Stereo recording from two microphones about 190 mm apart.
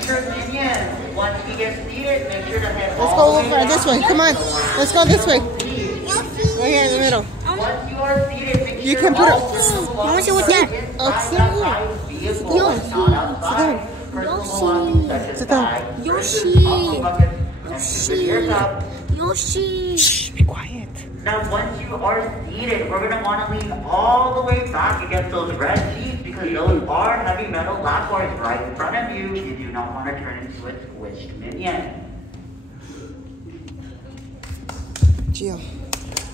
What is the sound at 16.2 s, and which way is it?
Speech, 60° right (ahead or behind).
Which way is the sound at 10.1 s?
65° right (ahead or behind).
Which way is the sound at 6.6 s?
45° right (ahead or behind).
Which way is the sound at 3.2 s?
20° right (ahead or behind).